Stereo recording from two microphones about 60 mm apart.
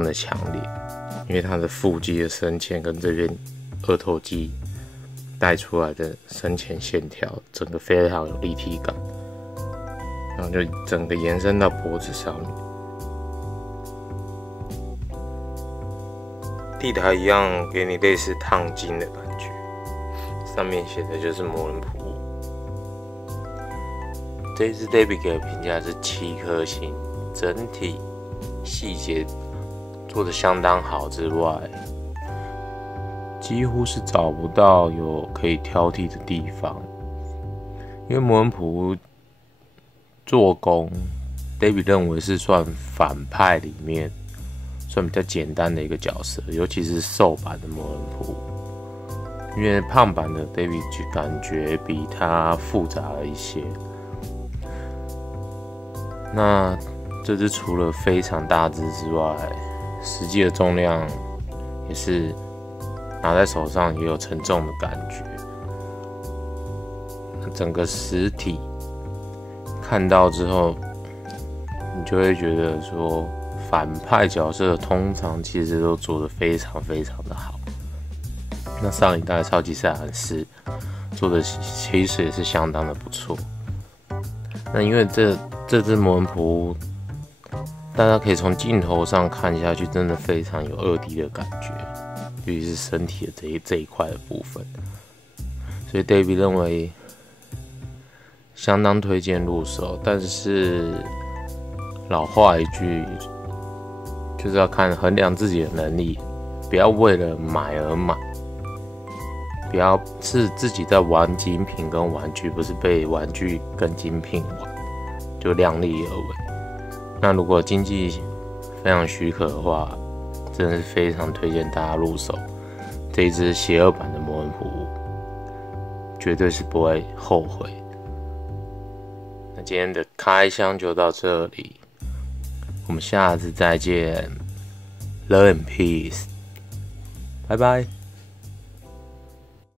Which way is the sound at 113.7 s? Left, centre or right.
Right.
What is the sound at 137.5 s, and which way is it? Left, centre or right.
Speech, centre.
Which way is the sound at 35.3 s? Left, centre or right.
Centre.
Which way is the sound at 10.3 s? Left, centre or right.
Centre.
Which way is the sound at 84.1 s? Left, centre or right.
Centre.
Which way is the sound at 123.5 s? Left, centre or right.
Centre.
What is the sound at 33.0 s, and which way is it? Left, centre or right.
Speech, centre.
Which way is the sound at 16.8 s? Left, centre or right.
Centre.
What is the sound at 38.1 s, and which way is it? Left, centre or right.
Speech, left.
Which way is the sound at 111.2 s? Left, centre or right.
Right.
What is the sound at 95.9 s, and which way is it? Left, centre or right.
Speech, centre.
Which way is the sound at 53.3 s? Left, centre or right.
Centre.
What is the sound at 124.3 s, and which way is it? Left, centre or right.
Music, centre.